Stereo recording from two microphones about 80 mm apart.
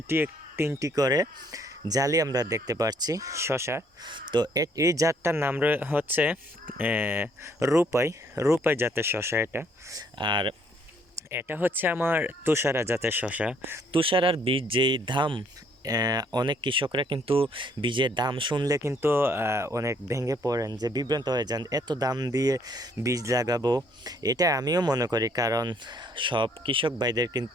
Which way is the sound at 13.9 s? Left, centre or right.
Right.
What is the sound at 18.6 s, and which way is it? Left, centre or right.
Speech, right.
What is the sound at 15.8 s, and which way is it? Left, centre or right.
Speech, right.